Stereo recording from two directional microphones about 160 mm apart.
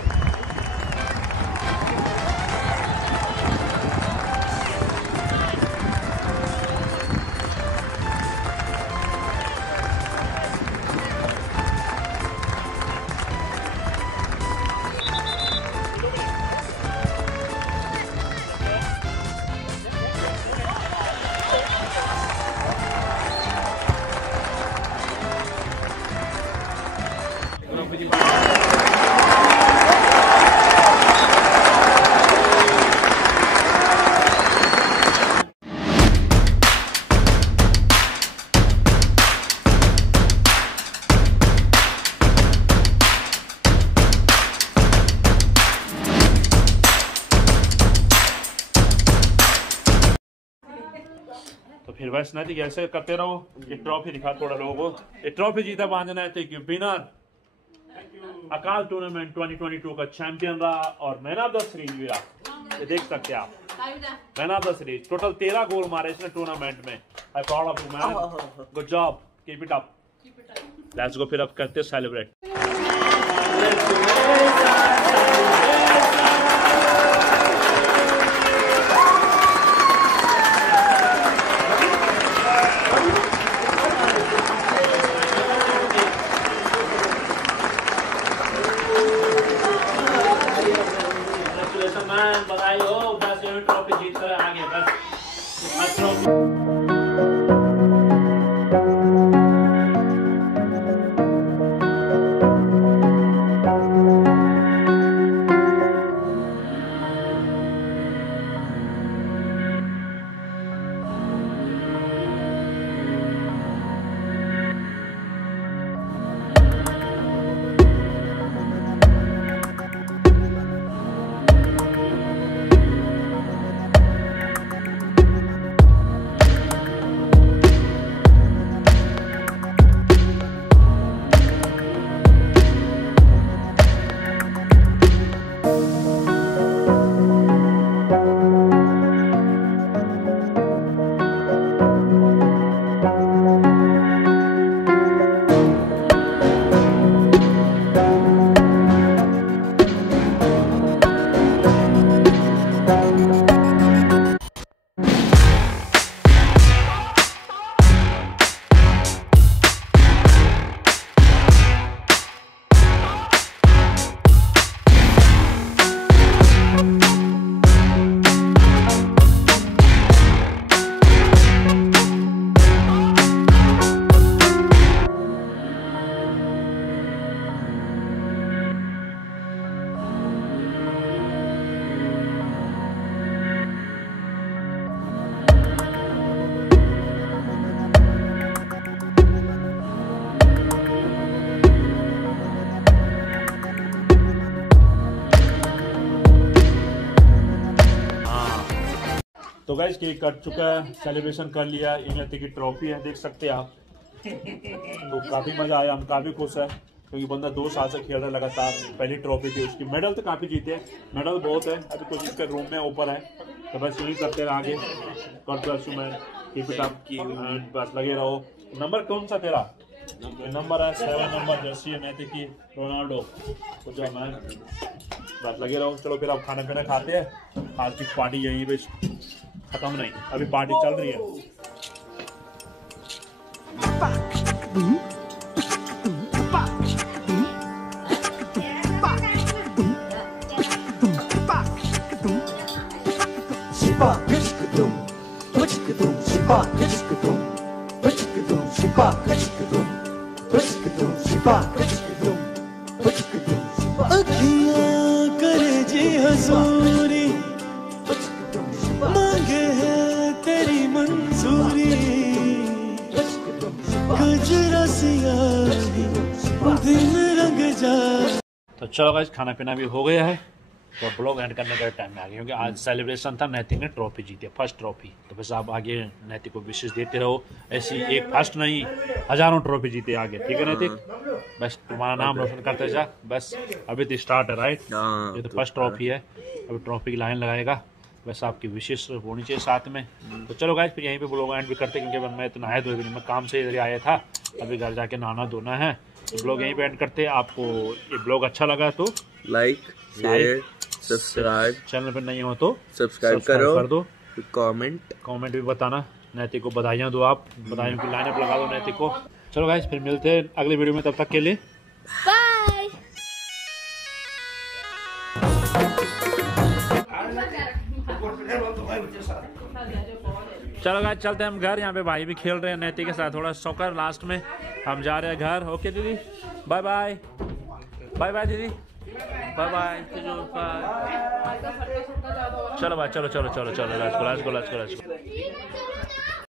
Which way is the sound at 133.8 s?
Centre (ahead or behind).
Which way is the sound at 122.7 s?
Centre (ahead or behind).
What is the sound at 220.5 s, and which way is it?
Speech, 25° left (ahead or behind).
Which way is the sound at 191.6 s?
Centre (ahead or behind).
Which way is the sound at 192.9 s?
Centre (ahead or behind).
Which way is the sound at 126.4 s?
Centre (ahead or behind).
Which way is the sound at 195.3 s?
Centre (ahead or behind).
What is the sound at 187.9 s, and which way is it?
Music, centre (ahead or behind).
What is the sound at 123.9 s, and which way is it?
Music, centre (ahead or behind).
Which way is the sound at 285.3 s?
5° left (ahead or behind).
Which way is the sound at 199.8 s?
25° left (ahead or behind).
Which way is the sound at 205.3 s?
25° left (ahead or behind).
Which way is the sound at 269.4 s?
5° left (ahead or behind).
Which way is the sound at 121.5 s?
Centre (ahead or behind).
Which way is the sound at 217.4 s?
15° left (ahead or behind).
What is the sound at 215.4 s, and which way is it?
A man's voice, 15° left (ahead or behind).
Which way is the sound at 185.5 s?
Centre (ahead or behind).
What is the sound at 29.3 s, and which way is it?
Applause, 20° left (ahead or behind).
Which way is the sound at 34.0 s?
20° left (ahead or behind).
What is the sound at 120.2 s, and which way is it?
Music, centre (ahead or behind).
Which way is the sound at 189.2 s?
Centre (ahead or behind).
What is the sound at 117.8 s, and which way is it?
Music, centre (ahead or behind).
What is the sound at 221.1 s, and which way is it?
Speech, 45° left (ahead or behind).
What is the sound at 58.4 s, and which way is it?
Speech, 5° right (ahead or behind).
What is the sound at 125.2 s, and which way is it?
Music, centre (ahead or behind).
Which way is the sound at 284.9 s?
20° left (ahead or behind).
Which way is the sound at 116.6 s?
Centre (ahead or behind).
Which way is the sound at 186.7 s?
Centre (ahead or behind).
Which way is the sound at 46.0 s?
Centre (ahead or behind).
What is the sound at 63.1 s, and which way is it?
Speech, 10° right (ahead or behind).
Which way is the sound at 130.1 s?
Centre (ahead or behind).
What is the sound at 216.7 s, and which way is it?
Speech, 10° right (ahead or behind).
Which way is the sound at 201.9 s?
25° left (ahead or behind).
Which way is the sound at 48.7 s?
Centre (ahead or behind).